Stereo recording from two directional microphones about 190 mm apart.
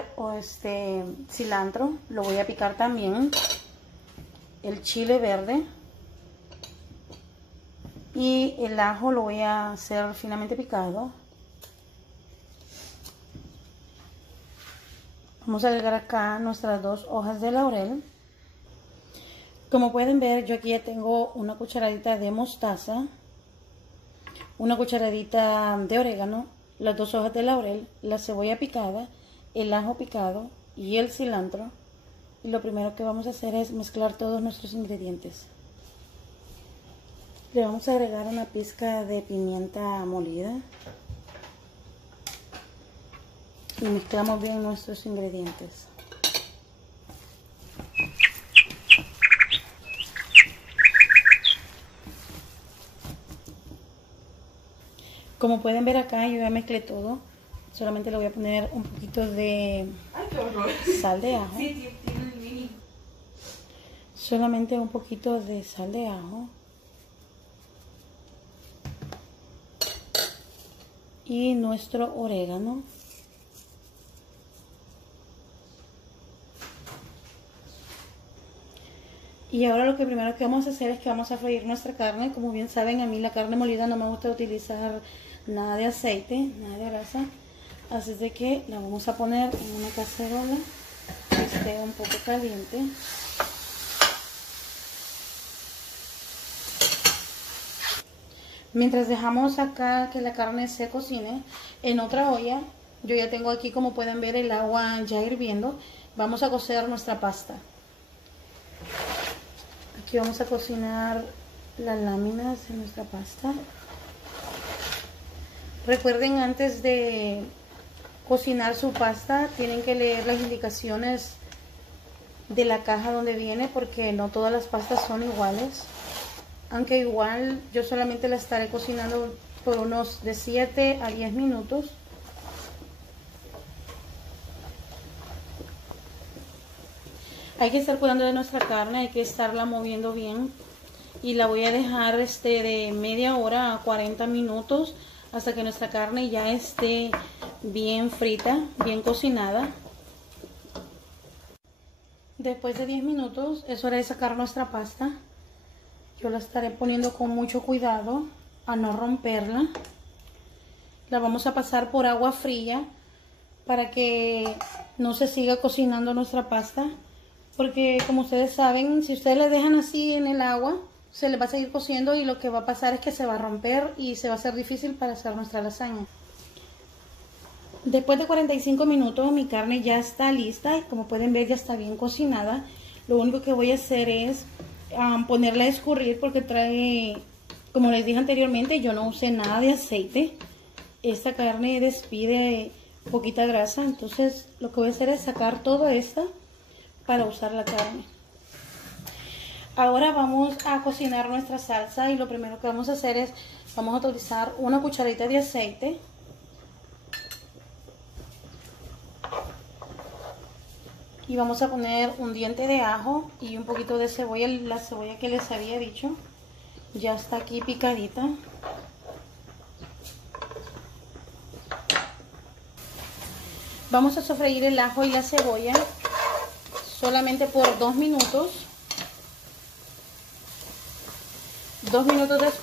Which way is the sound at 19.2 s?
30° left (ahead or behind).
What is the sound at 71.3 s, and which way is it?
Speech, 35° left (ahead or behind).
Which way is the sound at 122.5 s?
15° left (ahead or behind).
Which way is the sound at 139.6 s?
30° left (ahead or behind).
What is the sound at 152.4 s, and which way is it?
Speech, 25° left (ahead or behind).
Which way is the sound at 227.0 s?
25° left (ahead or behind).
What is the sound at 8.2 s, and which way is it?
A woman's voice, 15° left (ahead or behind).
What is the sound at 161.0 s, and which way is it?
Speech, 25° left (ahead or behind).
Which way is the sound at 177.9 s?
30° left (ahead or behind).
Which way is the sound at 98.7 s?
20° left (ahead or behind).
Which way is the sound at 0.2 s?
15° left (ahead or behind).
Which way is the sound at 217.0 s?
25° left (ahead or behind).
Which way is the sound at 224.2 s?
25° left (ahead or behind).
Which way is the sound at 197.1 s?
35° left (ahead or behind).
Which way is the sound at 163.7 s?
25° left (ahead or behind).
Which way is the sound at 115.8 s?
15° left (ahead or behind).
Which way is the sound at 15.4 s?
15° left (ahead or behind).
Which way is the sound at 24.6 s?
30° left (ahead or behind).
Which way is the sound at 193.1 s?
35° left (ahead or behind).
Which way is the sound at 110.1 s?
15° left (ahead or behind).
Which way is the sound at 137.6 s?
30° left (ahead or behind).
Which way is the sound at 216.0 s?
35° left (ahead or behind).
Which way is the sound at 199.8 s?
35° left (ahead or behind).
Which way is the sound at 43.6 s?
20° left (ahead or behind).